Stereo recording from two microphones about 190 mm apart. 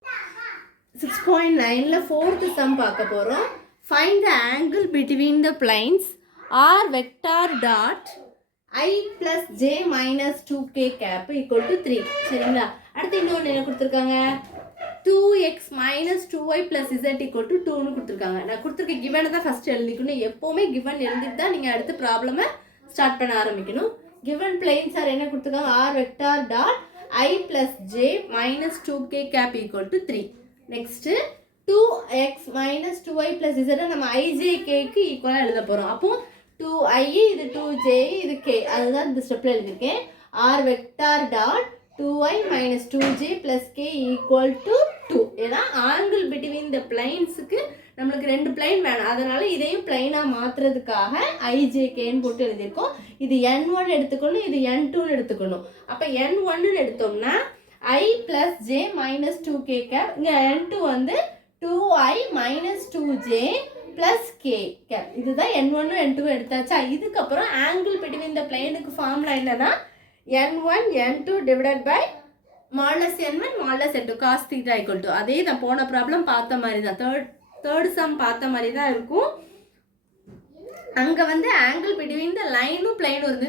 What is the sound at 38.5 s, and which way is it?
A woman's voice, 35° left (ahead or behind).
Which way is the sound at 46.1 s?
45° left (ahead or behind).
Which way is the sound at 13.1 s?
40° left (ahead or behind).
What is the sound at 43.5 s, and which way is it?
A woman's voice, 40° left (ahead or behind).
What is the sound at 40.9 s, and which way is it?
A woman's voice, 35° left (ahead or behind).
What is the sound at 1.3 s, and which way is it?
A woman's voice, 55° left (ahead or behind).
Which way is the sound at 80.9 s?
60° left (ahead or behind).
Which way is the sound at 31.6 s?
40° left (ahead or behind).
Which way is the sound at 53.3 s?
35° left (ahead or behind).